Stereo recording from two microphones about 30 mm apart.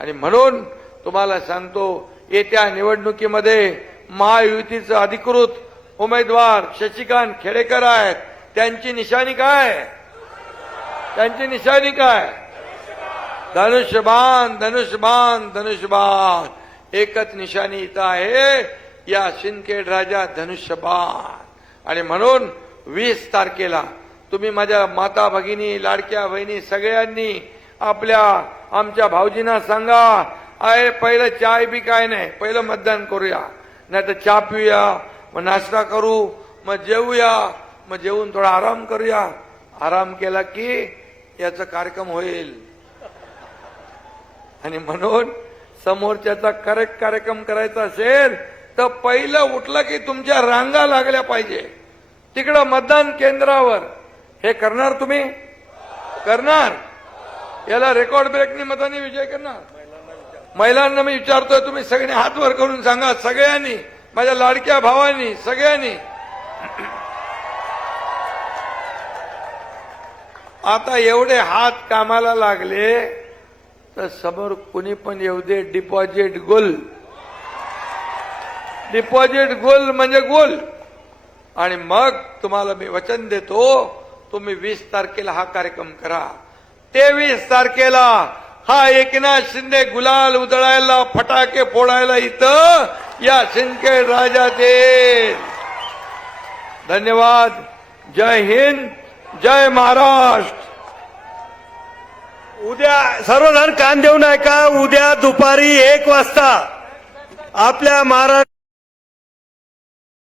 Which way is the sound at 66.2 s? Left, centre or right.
Left.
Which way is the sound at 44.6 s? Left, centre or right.
Left.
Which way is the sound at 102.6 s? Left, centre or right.
Left.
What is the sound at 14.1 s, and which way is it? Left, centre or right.
A man's voice, left.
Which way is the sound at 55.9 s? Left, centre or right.
Left.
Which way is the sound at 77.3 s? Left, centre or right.
Left.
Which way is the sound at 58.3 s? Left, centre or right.
Centre.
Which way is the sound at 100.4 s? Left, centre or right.
Centre.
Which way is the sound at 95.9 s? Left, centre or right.
Centre.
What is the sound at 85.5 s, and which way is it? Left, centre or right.
A man's voice, centre.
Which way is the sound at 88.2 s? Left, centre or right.
Centre.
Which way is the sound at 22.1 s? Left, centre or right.
Left.